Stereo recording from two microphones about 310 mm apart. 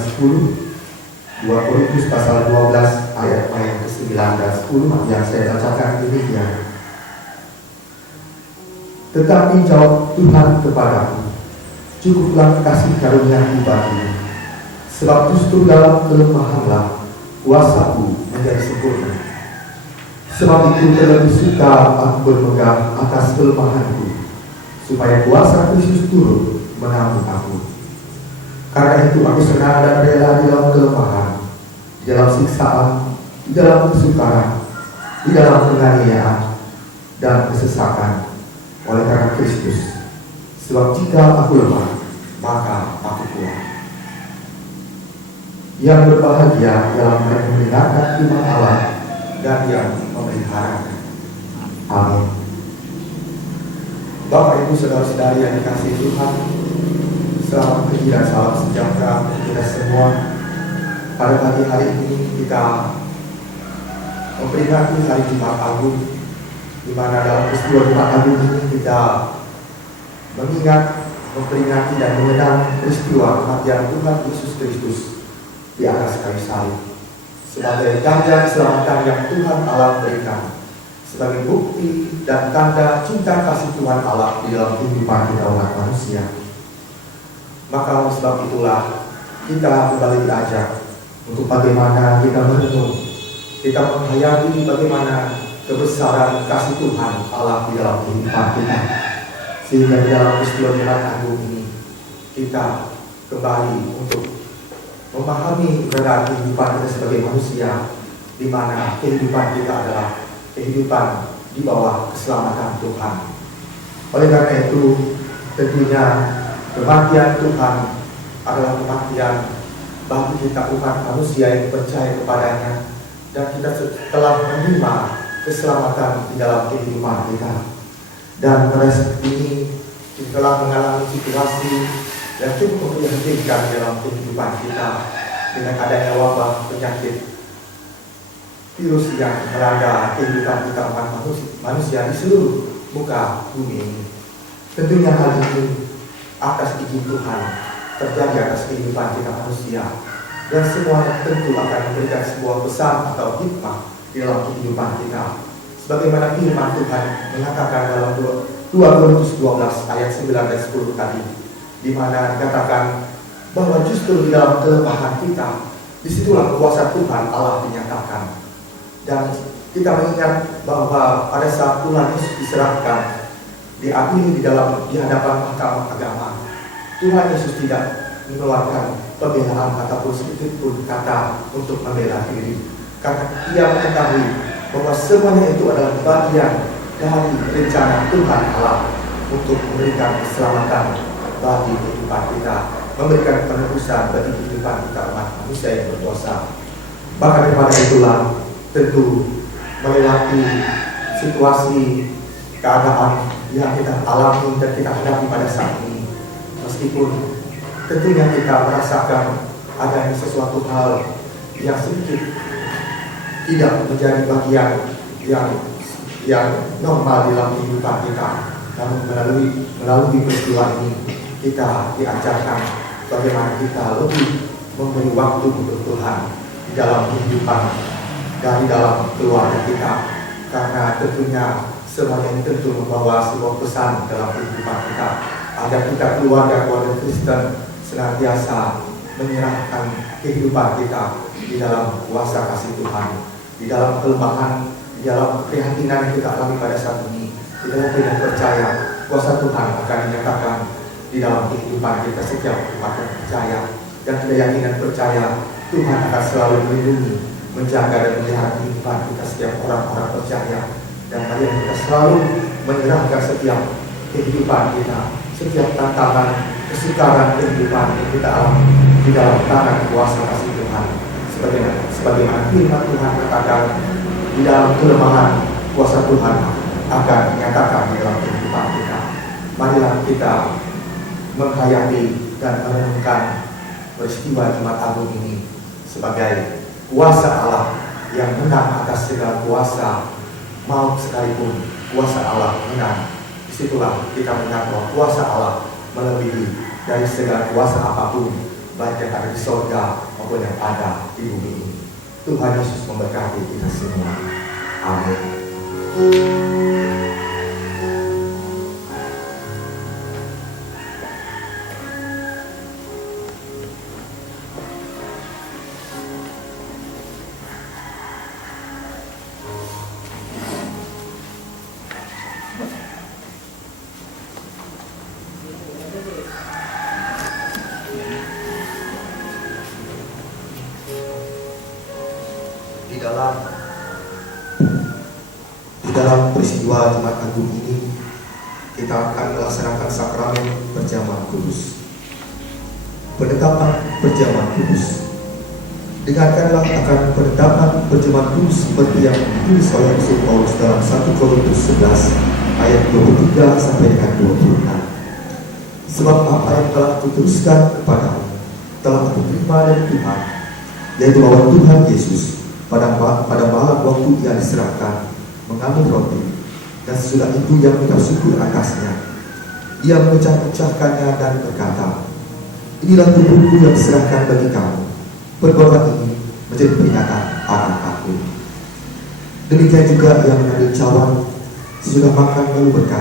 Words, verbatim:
sepuluh, dua Korintus pasal dua belas ayat-ayat ke sembilan dan sepuluh yang saya bacakan demikian. Tetapi jawab Tuhan kepadaku, cukuplah kasih karunia-Mu bagimu, sebab justru dalam kelemahanlah kuasa-Ku menjadi sempurna. Sebab itu terlebih suka aku bermegang atas kelemahanku, supaya kuasa Kristus turun menampung aku. Karena itu aku senang dan rela di dalam kelemahan, di dalam siksaan, di dalam kesukaran, di dalam penganiayaan dan kesesakan oleh karena Kristus. Sebab jika aku lemah, maka aku kuat. Yang berbahagia dalam mendengarkan firman Allah dan yang memelihara. Amin. Bapak Ibu saudara-saudari yang dikasihi Tuhan, selamat pagi dan salam sejahtera untuk kita semua. Pada pagi hari ini kita memperingati hari Jumat Agung, di mana dalam peristiwa Jumat Agung ini kita mengingat, memperingati dan mengenang peristiwa kematian Tuhan Yesus Kristus di atas kayu salib sebagai tanda keselamatan yang Tuhan Allah berikan, sebagai bukti dan tanda cinta kasih Tuhan Allah di dalam kehidupan kita umat manusia. Maka oleh sebab itulah kita kembali diajak untuk bagaimana kita merenung, kita menghayati bagaimana kebesaran kasih Tuhan Allah di dalam kehidupan kita, sehingga di dalam peristiwa Jumat Agung ini kita kembali untuk memahami benar kehidupan kita sebagai manusia, di mana kehidupan kita adalah kehidupan di bawah keselamatan Tuhan. Oleh karena itu, tentunya kematian Tuhan adalah kematian bagi kita umat manusia yang percaya kepadanya, dan kita telah menerima keselamatan di dalam kehidupan kita. Dan pada saat ini kita telah mengalami situasi yang cukup memprihatinkan dalam kehidupan kita, dengan adanya wabah penyakit virus yang melanda kehidupan kita umat manusia di seluruh muka bumi ini. Tentunya hal ini atas izin Tuhan terjadi atas kehidupan kita manusia, dan semuanya tentu akan memberikan sebuah pesan atau hikmah di dalam kehidupan kita. Sebagaimana firman Tuhan mengatakan dalam dua Korintus dua belas ayat sembilan dan sepuluh tadi, di mana dikatakan bahwa justru di dalam kelemahan kita, disitulah kuasa Tuhan Allah dinyatakan. Dan kita mengingat bahwa pada saat Tuhan Yesus diserahkan, diadili di dalam di hadapan mahkamah agama, Tuhan Yesus tidak mengeluarkan pembelaan ataupun sedikit pun kata untuk membela diri, karena Ia mengetahui bahwa semuanya itu adalah bagian dari rencana Tuhan Allah untuk memberikan keselamatan bagi kehidupan kita, memberikan penebusan bagi kehidupan kita umat manusia yang berdosa. Maka daripada itulah tentu melewati situasi keadaan yang kita alami dan kita hadapi pada saat ini, meskipun tentunya kita merasakan adanya sesuatu hal yang sedikit tidak menjadi bagian yang yang normal dalam kehidupan kita, namun melalui melalui peristiwa ini kita diajarkan bagaimana kita lebih memberi waktu untuk Tuhan di dalam kehidupan dan di dalam keluarga kita, karena tentunya semuanya ini tentu membawa sebuah pesan dalam kehidupan kita agar kita keluarga-keluarga Kristen senantiasa menyerahkan kehidupan kita di dalam kuasa kasih Tuhan, di dalam kelemahan, di dalam keprihatinan yang kita alami pada saat ini. Kita yakin percaya kuasa Tuhan akan dinyatakan di dalam kehidupan kita setiap umat yang percaya, dan kita yakin dan percaya Tuhan akan selalu melindungi, menjaga dan melihara kehidupan kita setiap orang-orang percaya. Dan mari kita selalu menyerahkan setiap kehidupan kita, setiap tantangan, kesukaran kehidupan yang kita alami di dalam tangan kuasa kasih Tuhan. Sebagaimana, sebagaimana firman Tuhan katakan, di dalam kelemahan kuasa Tuhan akan dinyatakan di dalam kehidupan kita. Marilah kita menghayati dan merenungkan peristiwa Jumat Agung ini sebagai kuasa Allah yang menang atas segala kuasa maut sekalipun. Kuasa Allah menang. Disitulah kita mengingat bahwa kuasa Allah melebihi dari segala kuasa apapun, baik yang ada di surga maupun yang ada di bumi ini. Tuhan Yesus memberkati kita semua. Amin. Di dalam di dalam peristiwa Jumat Agung ini kita akan melaksanakan sakramen perjamuan kudus, penetapan perjamuan kudus. Dengarkanlah akan penetapan perjamuan kudus seperti yang ditulis oleh Rasul Paulus dalam satu Korintus sebelas ayat dua puluh tiga sampai dengan dua puluh enam. Sebab apa yang telah kuteruskan kepadamu telah aku terima dari Tuhan, yaitu bahwa Tuhan Yesus Pada, pada malam waktu ia diserahkan, mengambil roti, dan sesudah itu ia mengucap syukur atasnya. Ia memecah-mecahkannya dan berkata, inilah tubuhku yang diserahkan bagi kamu. Perbuatan ini menjadi peringatan akan aku. Demikian juga ia mengambil cawan, sesudah makan lalu berkata,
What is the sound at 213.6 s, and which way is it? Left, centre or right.
A man's voice, centre.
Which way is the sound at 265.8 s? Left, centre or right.
Centre.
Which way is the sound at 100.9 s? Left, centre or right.
Centre.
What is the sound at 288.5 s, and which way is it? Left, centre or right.
A man's voice, centre.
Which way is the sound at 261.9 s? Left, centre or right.
Centre.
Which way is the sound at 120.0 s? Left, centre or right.
Centre.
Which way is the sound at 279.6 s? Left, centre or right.
Centre.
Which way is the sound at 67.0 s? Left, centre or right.
Centre.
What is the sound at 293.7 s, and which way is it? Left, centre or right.
A man's voice, centre.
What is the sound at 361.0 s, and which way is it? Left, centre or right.
A man's voice, centre.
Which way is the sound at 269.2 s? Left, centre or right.
Centre.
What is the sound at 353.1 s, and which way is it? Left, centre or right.
A man's voice, centre.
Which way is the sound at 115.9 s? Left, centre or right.
Centre.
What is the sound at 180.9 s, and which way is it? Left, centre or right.
A man's voice, centre.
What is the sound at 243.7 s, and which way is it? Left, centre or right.
Speech, centre.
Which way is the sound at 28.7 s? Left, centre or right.
Centre.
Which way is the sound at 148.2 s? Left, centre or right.
Centre.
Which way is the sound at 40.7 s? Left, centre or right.
Centre.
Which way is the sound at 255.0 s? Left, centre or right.
Centre.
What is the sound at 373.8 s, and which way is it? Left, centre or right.
A man's voice, centre.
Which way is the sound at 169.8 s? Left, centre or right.
Centre.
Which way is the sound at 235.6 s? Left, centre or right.
Centre.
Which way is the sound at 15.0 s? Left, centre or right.
Centre.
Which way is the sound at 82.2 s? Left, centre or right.
Centre.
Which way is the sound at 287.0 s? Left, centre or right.
Centre.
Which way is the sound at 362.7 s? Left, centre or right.
Centre.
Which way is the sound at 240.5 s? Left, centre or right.
Centre.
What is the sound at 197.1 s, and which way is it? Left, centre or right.
A man's voice, centre.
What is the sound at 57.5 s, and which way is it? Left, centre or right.
A man's voice, centre.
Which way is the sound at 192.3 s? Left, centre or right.
Centre.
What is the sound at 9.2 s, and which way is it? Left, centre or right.
A man's voice, centre.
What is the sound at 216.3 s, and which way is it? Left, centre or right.
Speech, centre.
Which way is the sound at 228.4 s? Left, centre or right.
Centre.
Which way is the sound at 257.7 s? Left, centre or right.
Centre.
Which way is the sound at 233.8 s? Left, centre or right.
Centre.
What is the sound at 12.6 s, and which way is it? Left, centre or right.
A man's voice, centre.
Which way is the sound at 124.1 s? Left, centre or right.
Centre.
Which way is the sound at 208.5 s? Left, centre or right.
Centre.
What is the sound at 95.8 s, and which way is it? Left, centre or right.
Speech, centre.